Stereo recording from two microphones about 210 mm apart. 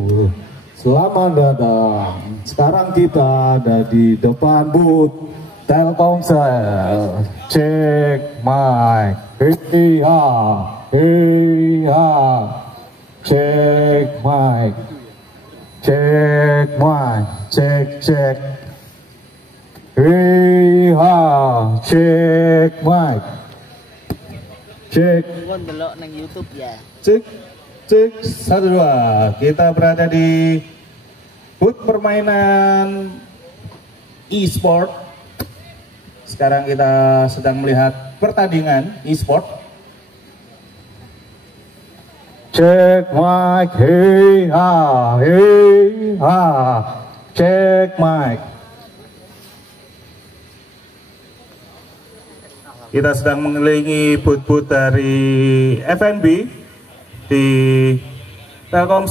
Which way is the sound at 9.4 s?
20° right (ahead or behind).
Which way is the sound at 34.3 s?
45° left (ahead or behind).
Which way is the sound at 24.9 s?
50° left (ahead or behind).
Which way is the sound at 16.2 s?
Centre (ahead or behind).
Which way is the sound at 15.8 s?
15° right (ahead or behind).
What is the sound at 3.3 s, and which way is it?
Mantra, 35° left (ahead or behind).